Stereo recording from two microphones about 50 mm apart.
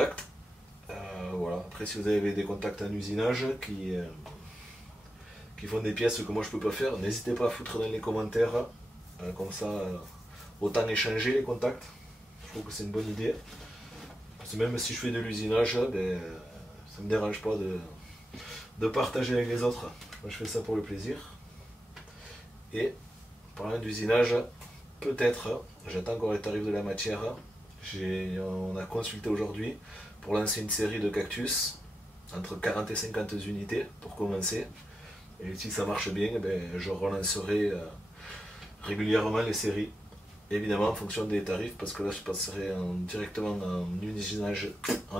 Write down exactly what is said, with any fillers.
Euh, voilà. Après, si vous avez des contacts en usinage qui, euh, qui font des pièces que moi je peux pas faire, n'hésitez pas à foutre dans les commentaires. Euh, comme ça, euh, autant échanger les contacts. Je trouve que c'est une bonne idée. Parce que même si je fais de l'usinage, ben, ça me dérange pas de, de partager avec les autres. Moi, je fais ça pour le plaisir. Et parlant d'usinage, peut-être, j'attends encore les tarifs de la matière. On a consulté aujourd'hui pour lancer une série de cactus entre quarante et cinquante unités pour commencer. Et si ça marche bien, ben, je relancerai euh, régulièrement les séries. Évidemment en fonction des tarifs, parce que là je passerai en, directement en usinage. En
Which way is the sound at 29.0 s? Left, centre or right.
Centre.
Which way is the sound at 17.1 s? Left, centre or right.
Centre.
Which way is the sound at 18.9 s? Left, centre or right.
Centre.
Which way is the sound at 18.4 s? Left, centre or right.
Centre.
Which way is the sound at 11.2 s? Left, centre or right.
Centre.